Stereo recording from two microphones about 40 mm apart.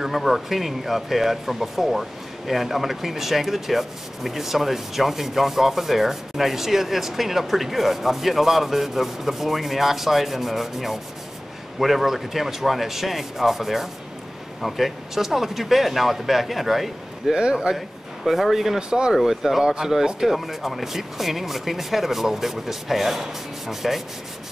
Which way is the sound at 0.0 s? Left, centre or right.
Centre.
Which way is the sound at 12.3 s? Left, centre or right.
Centre.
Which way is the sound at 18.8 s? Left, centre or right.
Right.